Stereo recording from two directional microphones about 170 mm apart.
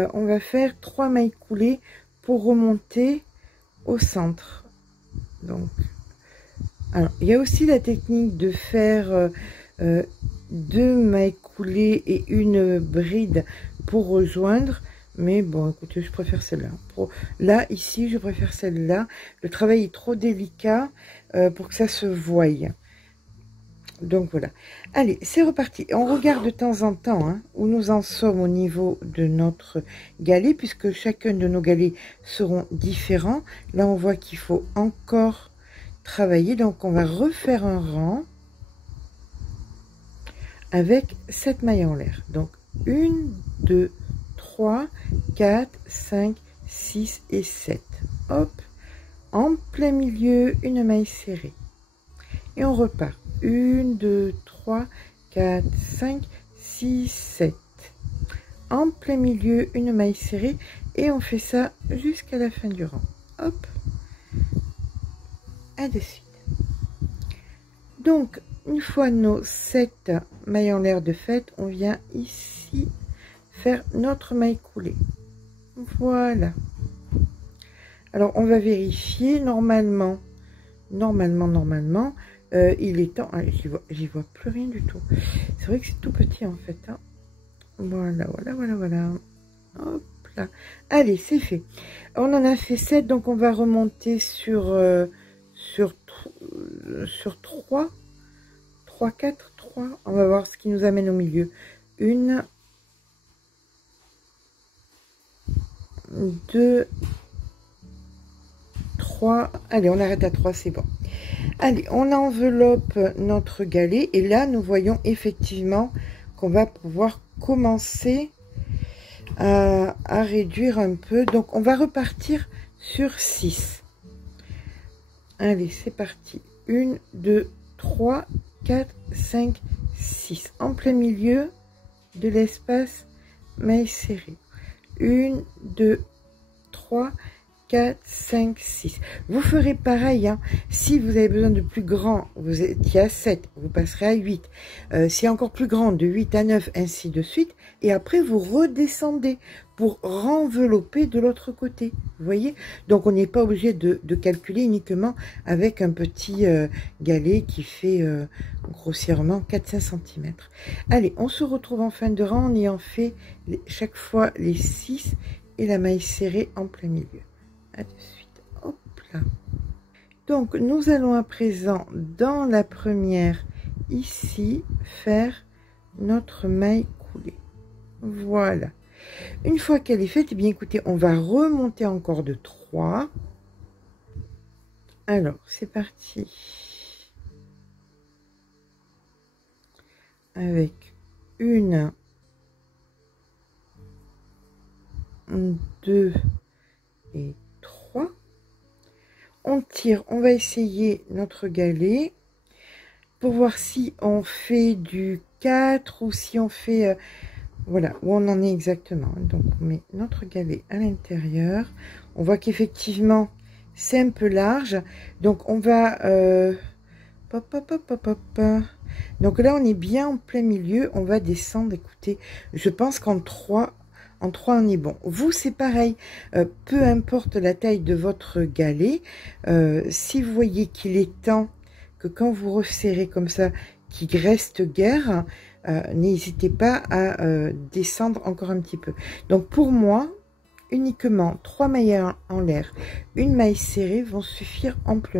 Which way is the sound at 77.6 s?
10° right (ahead or behind).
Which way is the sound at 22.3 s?
5° right (ahead or behind).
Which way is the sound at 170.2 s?
10° right (ahead or behind).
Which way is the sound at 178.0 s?
10° right (ahead or behind).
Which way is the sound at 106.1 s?
10° right (ahead or behind).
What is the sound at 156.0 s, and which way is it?
Speech, centre (ahead or behind).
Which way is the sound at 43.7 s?
10° right (ahead or behind).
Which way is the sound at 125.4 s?
5° right (ahead or behind).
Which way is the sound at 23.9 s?
Centre (ahead or behind).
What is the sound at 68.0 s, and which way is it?
Speech, 10° right (ahead or behind).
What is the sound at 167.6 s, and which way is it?
Music, 5° right (ahead or behind).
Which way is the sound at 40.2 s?
5° right (ahead or behind).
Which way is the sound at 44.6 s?
5° right (ahead or behind).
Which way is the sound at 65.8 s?
Centre (ahead or behind).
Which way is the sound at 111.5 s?
5° right (ahead or behind).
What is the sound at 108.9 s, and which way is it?
Speech, 10° right (ahead or behind).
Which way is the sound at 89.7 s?
10° right (ahead or behind).